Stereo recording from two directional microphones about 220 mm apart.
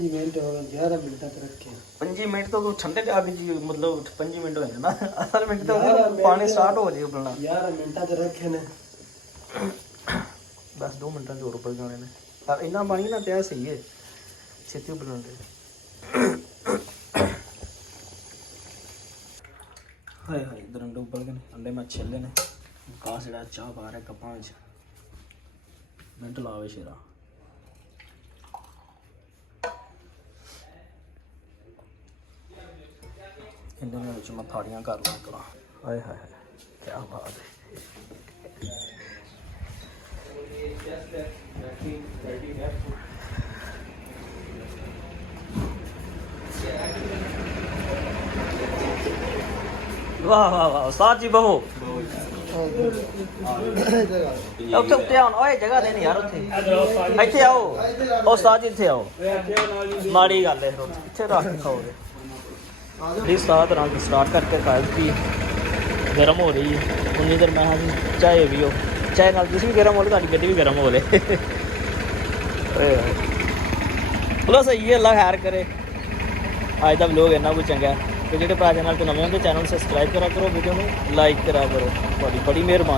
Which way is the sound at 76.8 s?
5° right (ahead or behind).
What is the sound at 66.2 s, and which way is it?
Speech, 25° right (ahead or behind).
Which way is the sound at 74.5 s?
Centre (ahead or behind).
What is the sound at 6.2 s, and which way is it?
Speech, 15° right (ahead or behind).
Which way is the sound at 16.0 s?
10° right (ahead or behind).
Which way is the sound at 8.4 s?
25° right (ahead or behind).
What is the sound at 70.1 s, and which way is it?
Speech, 25° right (ahead or behind).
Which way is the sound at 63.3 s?
10° right (ahead or behind).